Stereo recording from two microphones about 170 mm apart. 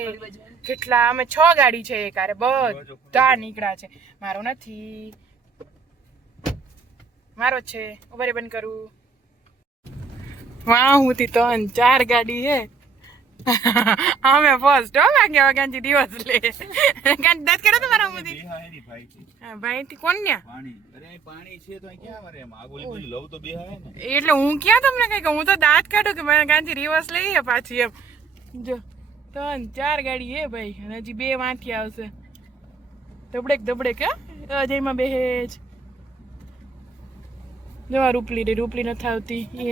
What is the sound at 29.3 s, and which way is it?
Speech, centre (ahead or behind).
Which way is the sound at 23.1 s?
40° left (ahead or behind).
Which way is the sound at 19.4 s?
Centre (ahead or behind).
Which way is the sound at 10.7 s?
15° left (ahead or behind).